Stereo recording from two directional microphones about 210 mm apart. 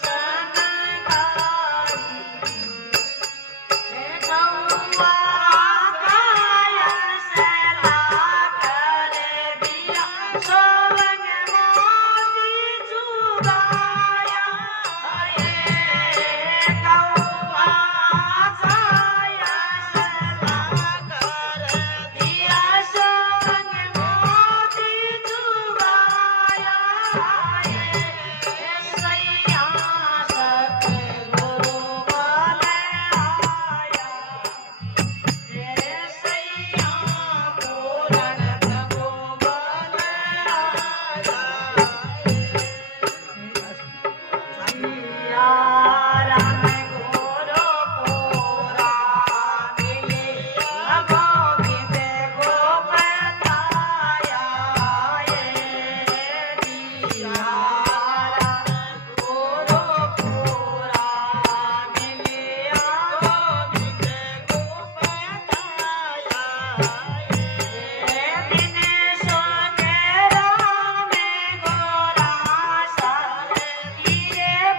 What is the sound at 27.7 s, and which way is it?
Music, 15° left (ahead or behind).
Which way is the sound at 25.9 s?
50° right (ahead or behind).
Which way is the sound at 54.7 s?
50° right (ahead or behind).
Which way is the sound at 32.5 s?
50° right (ahead or behind).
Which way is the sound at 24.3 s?
50° right (ahead or behind).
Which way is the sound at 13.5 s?
15° left (ahead or behind).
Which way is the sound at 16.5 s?
50° right (ahead or behind).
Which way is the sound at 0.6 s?
50° right (ahead or behind).